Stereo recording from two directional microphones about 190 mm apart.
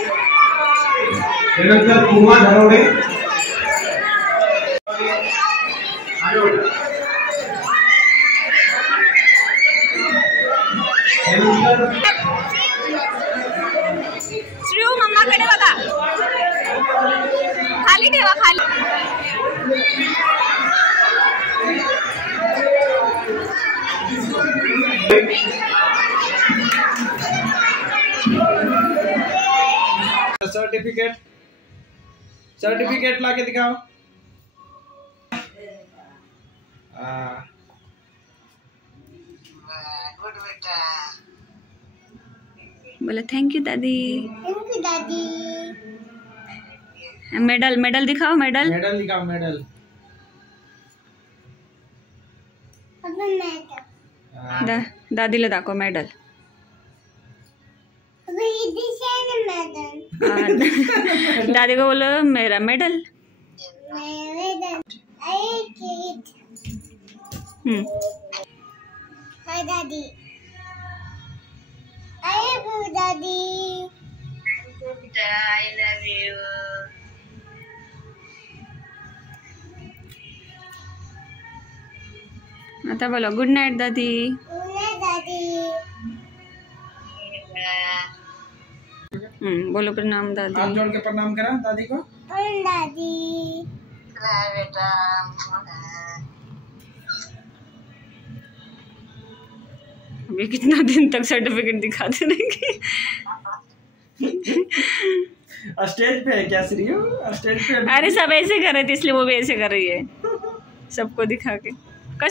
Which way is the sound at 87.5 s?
45° right (ahead or behind).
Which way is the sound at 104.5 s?
Centre (ahead or behind).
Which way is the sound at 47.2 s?
Centre (ahead or behind).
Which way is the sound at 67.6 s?
15° left (ahead or behind).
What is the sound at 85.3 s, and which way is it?
Child singing, 15° right (ahead or behind).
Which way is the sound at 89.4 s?
15° left (ahead or behind).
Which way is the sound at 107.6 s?
5° left (ahead or behind).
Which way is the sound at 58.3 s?
5° right (ahead or behind).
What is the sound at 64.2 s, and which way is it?
Child singing, 10° right (ahead or behind).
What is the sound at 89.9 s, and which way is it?
A man's voice, 20° left (ahead or behind).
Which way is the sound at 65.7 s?
15° right (ahead or behind).